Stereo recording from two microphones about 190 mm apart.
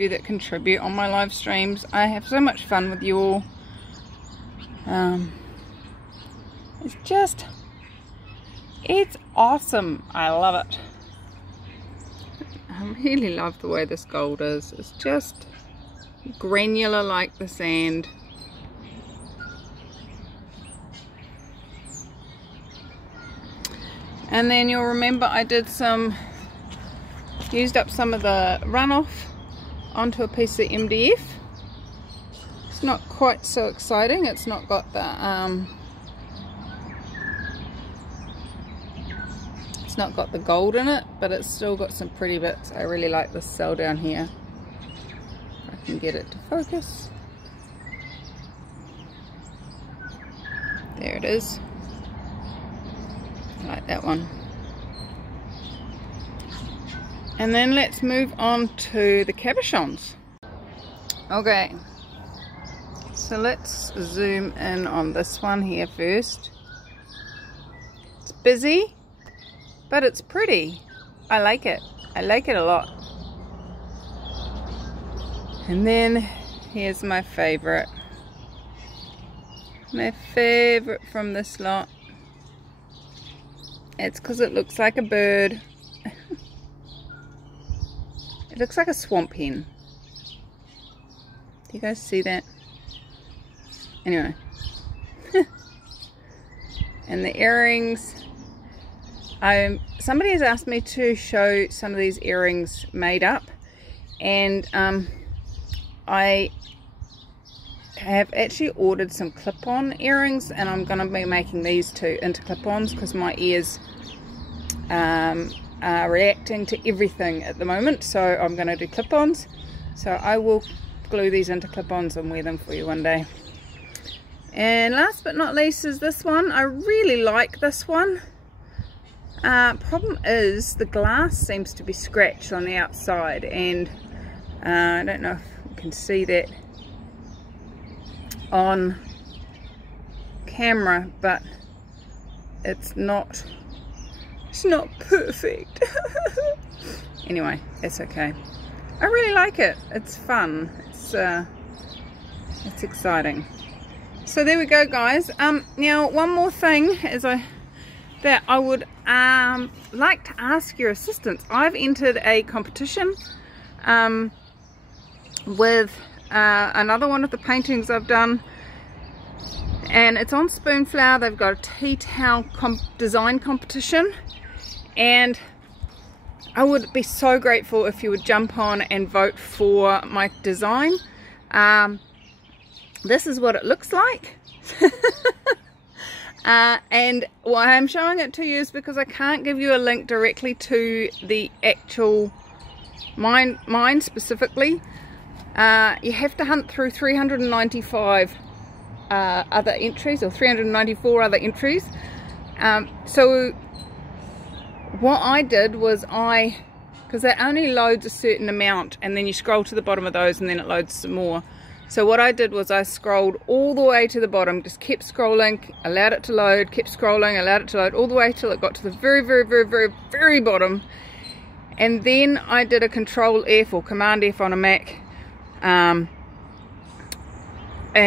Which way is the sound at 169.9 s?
5° left (ahead or behind).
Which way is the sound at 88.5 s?
Centre (ahead or behind).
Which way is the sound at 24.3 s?
15° left (ahead or behind).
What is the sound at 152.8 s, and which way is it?
Speech, 5° left (ahead or behind).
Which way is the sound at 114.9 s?
5° left (ahead or behind).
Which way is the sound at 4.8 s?
10° left (ahead or behind).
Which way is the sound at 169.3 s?
55° left (ahead or behind).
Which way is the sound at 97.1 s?
5° left (ahead or behind).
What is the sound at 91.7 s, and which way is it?
Speech, centre (ahead or behind).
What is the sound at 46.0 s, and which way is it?
Speech, 15° left (ahead or behind).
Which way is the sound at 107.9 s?
5° left (ahead or behind).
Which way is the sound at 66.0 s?
40° right (ahead or behind).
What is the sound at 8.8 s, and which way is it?
Speech, 5° left (ahead or behind).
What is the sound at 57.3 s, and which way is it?
Speech, 10° left (ahead or behind).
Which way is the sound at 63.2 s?
5° left (ahead or behind).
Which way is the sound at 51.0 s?
5° left (ahead or behind).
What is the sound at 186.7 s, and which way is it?
Speech, 15° left (ahead or behind).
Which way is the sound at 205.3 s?
10° left (ahead or behind).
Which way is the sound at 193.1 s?
5° left (ahead or behind).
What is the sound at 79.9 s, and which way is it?
Speech, centre (ahead or behind).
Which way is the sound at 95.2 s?
5° left (ahead or behind).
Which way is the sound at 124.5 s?
5° left (ahead or behind).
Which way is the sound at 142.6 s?
Centre (ahead or behind).